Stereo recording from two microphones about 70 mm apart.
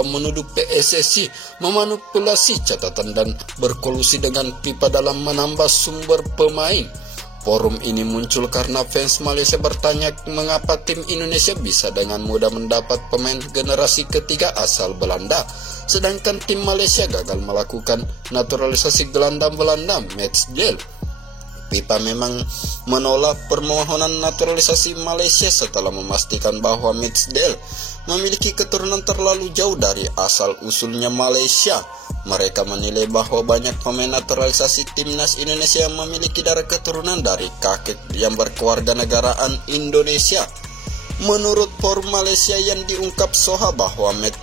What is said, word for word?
menuduh P S S I memanipulasi catatan dan berkolusi dengan FIFA dalam menambah sumber pemain. Forum ini muncul karena fans Malaysia bertanya mengapa tim Indonesia bisa dengan mudah mendapat pemain generasi ketiga asal Belanda, sedangkan tim Malaysia gagal melakukan naturalisasi gelandang Belanda Max Dale. FIFA memang menolak permohonan naturalisasi Malaysia setelah memastikan bahwa Max Dale memiliki keturunan terlalu jauh dari asal-usulnya Malaysia. Mereka menilai bahwa banyak pemain naturalisasi timnas Indonesia yang memiliki darah keturunan dari kakek yang berkewarganegaraan Indonesia. Menurut forum Malaysia yang diungkap Soha bahwa Max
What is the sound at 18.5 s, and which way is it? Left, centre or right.
Speech, right.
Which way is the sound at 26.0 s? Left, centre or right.
Right.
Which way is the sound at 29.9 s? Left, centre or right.
Right.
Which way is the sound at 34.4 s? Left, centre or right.
Right.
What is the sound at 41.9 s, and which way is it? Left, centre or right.
Music, right.